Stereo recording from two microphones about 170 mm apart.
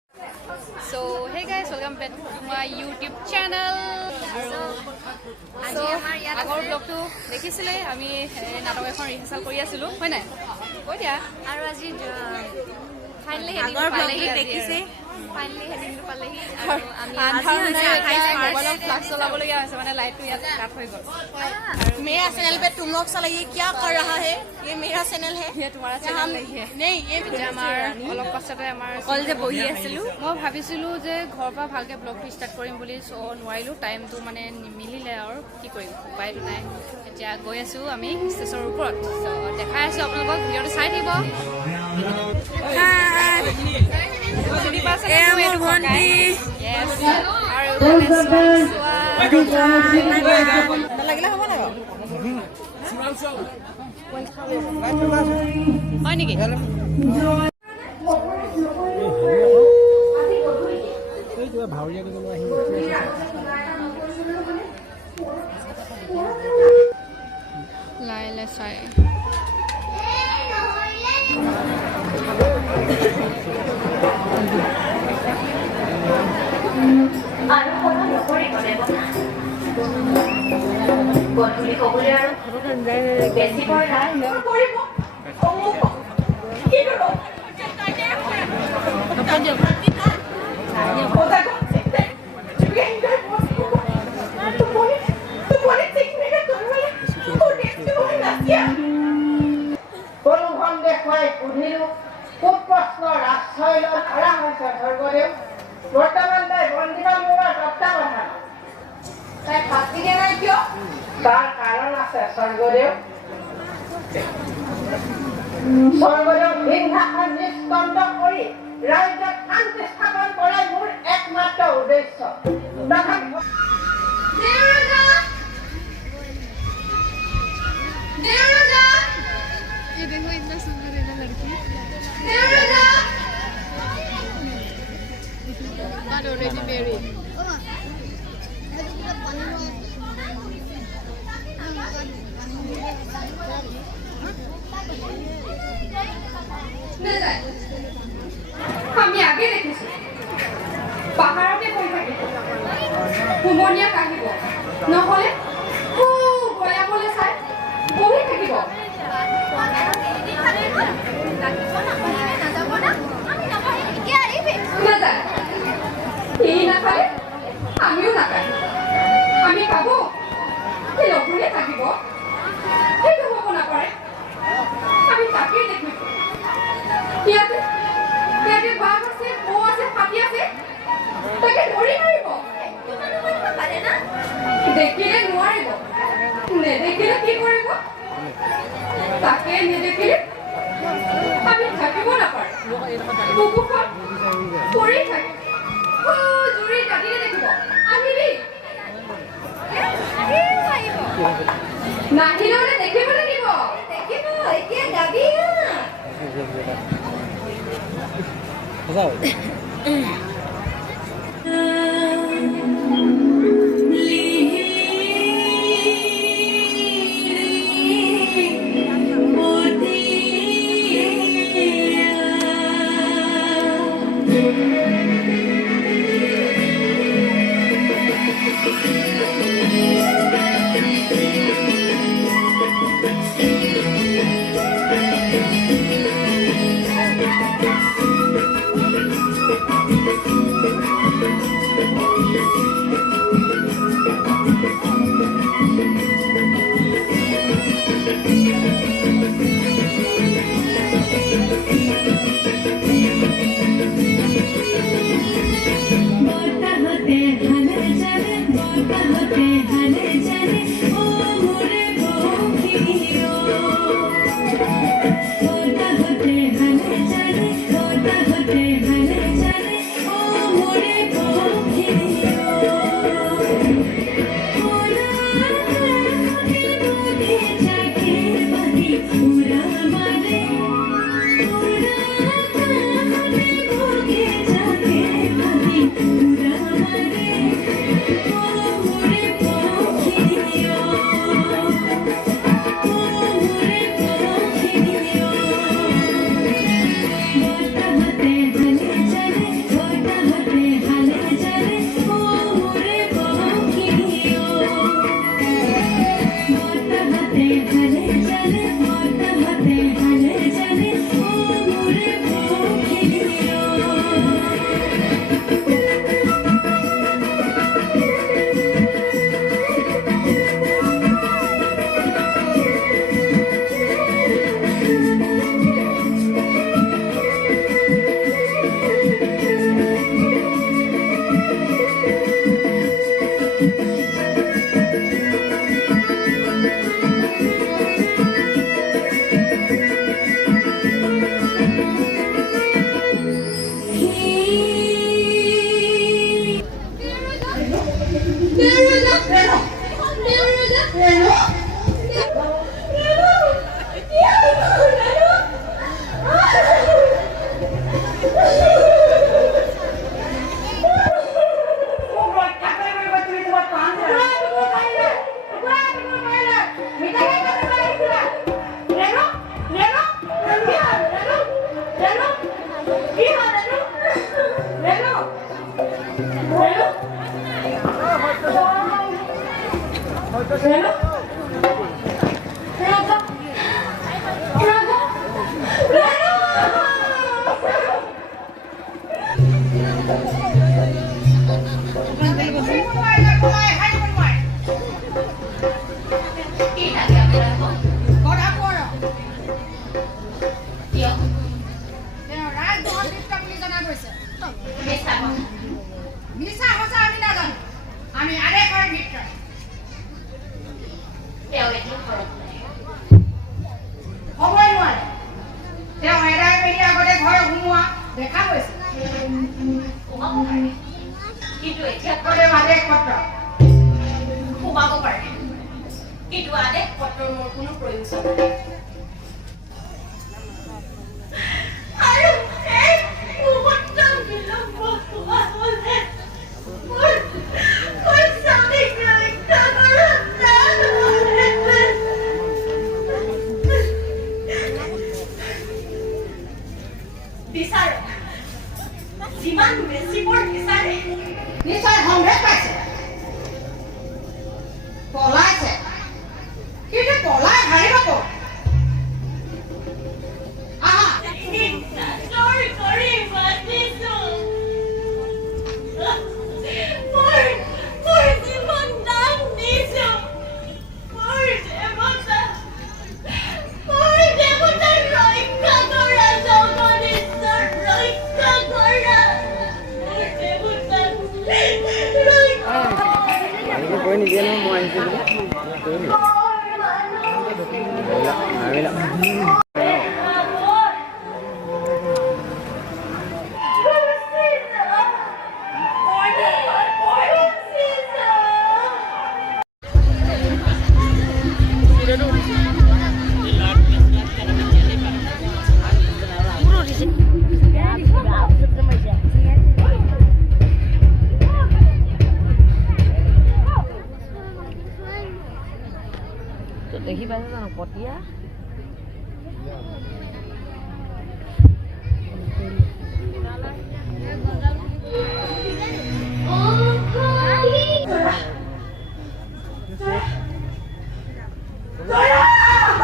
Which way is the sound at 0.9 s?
5° right (ahead or behind).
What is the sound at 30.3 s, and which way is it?
A woman's voice, 5° right (ahead or behind).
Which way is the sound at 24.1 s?
10° left (ahead or behind).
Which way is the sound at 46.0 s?
10° left (ahead or behind).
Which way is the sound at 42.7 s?
15° left (ahead or behind).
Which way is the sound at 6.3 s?
10° right (ahead or behind).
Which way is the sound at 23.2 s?
15° left (ahead or behind).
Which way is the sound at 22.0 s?
30° left (ahead or behind).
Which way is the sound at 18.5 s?
20° right (ahead or behind).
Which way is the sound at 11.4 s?
10° left (ahead or behind).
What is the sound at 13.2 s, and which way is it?
Speech, centre (ahead or behind).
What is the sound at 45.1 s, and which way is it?
A woman's voice, 10° left (ahead or behind).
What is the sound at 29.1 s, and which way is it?
A woman's voice, 5° left (ahead or behind).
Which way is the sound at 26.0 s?
20° left (ahead or behind).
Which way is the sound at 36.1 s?
5° right (ahead or behind).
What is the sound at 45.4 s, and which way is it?
Speech, 5° right (ahead or behind).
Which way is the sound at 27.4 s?
Centre (ahead or behind).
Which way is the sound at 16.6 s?
10° right (ahead or behind).